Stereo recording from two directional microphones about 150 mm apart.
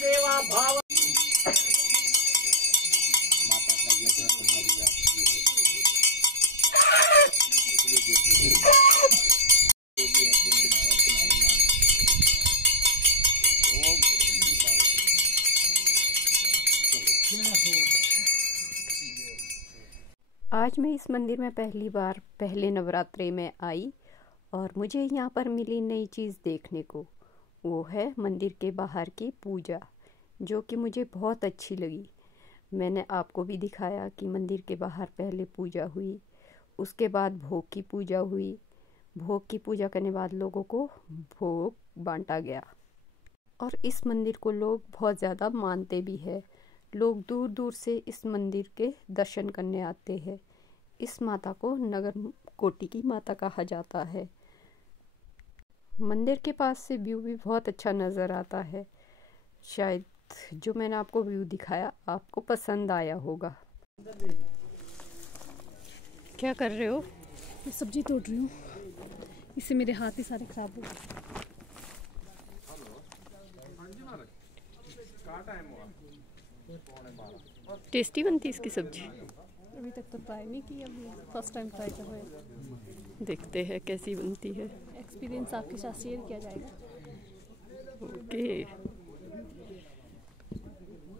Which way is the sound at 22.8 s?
20° left (ahead or behind).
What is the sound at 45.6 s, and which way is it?
Speech, 25° left (ahead or behind).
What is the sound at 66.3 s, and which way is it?
Speech, 5° right (ahead or behind).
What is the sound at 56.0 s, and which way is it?
Speech, 20° left (ahead or behind).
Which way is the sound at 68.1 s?
60° left (ahead or behind).